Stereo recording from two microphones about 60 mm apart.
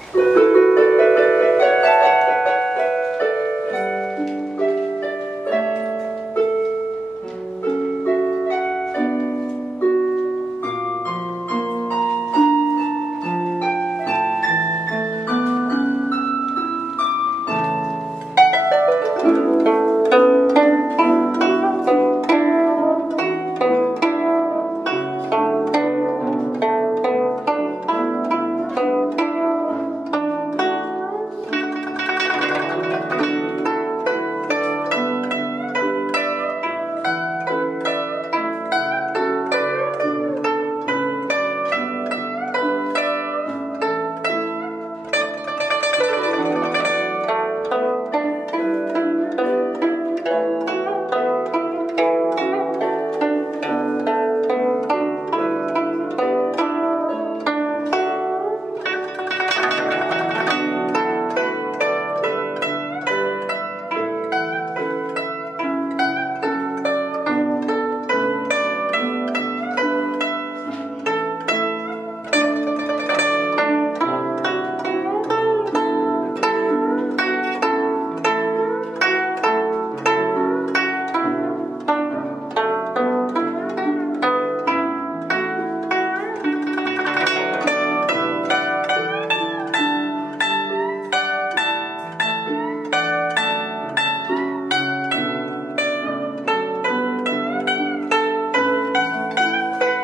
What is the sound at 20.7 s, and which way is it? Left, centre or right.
Music, centre.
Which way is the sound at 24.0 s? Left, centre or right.
Centre.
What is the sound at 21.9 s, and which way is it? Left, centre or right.
Zither, centre.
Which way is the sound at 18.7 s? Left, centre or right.
Right.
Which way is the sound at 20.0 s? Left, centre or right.
Centre.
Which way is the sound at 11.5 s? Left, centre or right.
Centre.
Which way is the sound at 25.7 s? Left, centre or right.
Centre.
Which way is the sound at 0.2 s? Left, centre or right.
Centre.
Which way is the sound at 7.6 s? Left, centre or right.
Centre.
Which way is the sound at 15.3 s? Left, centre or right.
Centre.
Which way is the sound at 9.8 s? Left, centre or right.
Centre.